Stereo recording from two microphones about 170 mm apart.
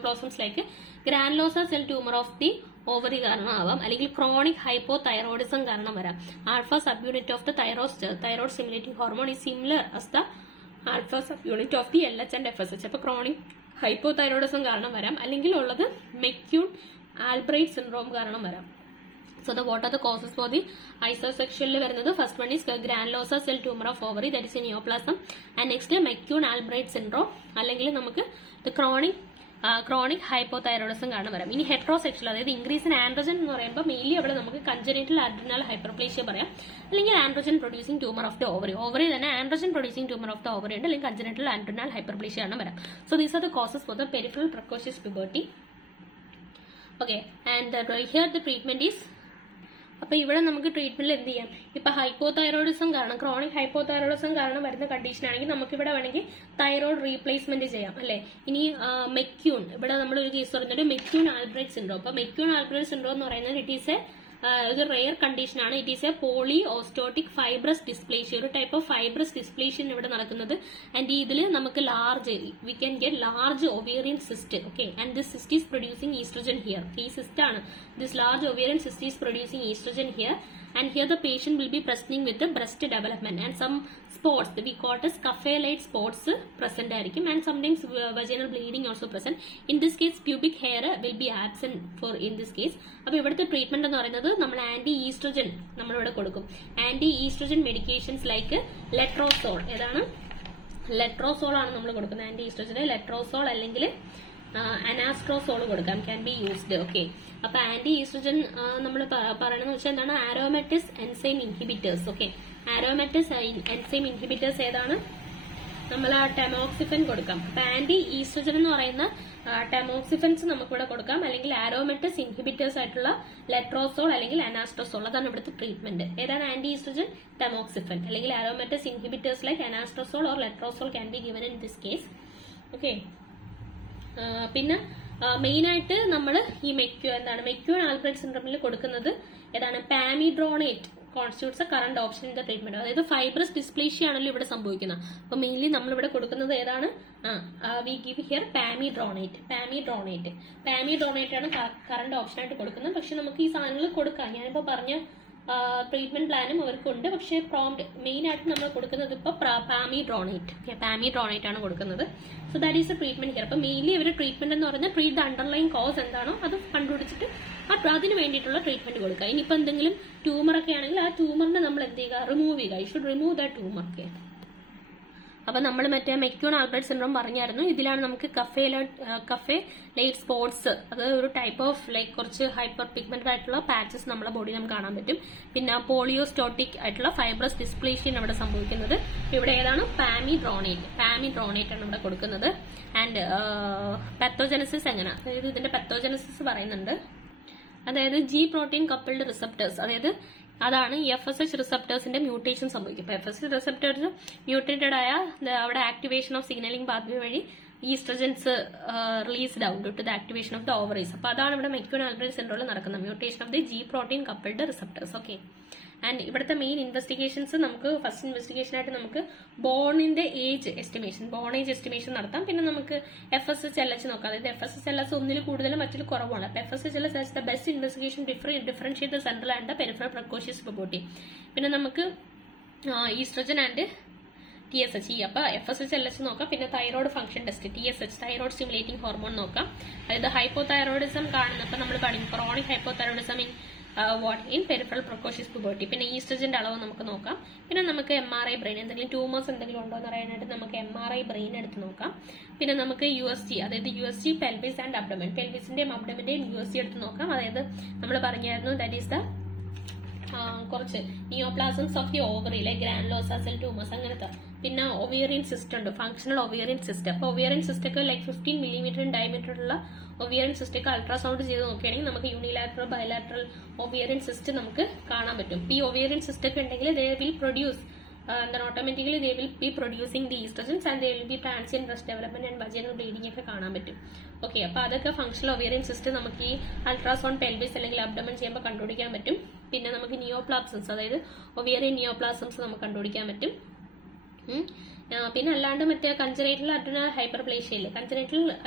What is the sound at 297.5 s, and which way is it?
A woman's voice, 25° right (ahead or behind).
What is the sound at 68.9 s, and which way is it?
A woman's voice, 40° right (ahead or behind).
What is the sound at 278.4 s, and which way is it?
A woman's voice, 20° right (ahead or behind).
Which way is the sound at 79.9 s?
35° right (ahead or behind).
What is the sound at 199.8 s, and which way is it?
A woman's voice, 15° right (ahead or behind).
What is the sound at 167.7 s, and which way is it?
A woman's voice, 35° right (ahead or behind).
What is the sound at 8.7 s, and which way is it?
A woman's voice, 40° right (ahead or behind).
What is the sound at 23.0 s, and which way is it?
A woman's voice, 35° right (ahead or behind).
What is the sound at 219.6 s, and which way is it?
A woman's voice, 20° right (ahead or behind).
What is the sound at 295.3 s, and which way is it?
A woman's voice, 25° right (ahead or behind).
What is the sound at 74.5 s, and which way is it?
A woman's voice, 35° right (ahead or behind).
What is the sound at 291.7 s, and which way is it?
A woman's voice, 25° right (ahead or behind).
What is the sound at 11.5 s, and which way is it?
A woman's voice, 40° right (ahead or behind).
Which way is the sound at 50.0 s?
15° right (ahead or behind).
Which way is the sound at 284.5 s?
15° right (ahead or behind).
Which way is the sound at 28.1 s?
35° right (ahead or behind).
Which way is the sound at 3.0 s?
45° right (ahead or behind).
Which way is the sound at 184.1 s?
15° right (ahead or behind).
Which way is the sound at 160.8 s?
10° right (ahead or behind).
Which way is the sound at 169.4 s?
35° right (ahead or behind).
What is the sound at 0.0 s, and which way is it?
A woman's voice, 40° right (ahead or behind).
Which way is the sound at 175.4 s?
15° right (ahead or behind).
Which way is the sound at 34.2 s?
25° right (ahead or behind).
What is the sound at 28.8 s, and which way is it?
A woman's voice, 20° right (ahead or behind).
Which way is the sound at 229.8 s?
10° right (ahead or behind).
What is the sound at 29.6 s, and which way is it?
A woman's voice, 5° right (ahead or behind).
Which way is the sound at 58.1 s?
25° right (ahead or behind).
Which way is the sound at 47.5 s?
30° right (ahead or behind).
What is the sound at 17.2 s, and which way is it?
A woman's voice, 35° right (ahead or behind).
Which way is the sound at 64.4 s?
40° right (ahead or behind).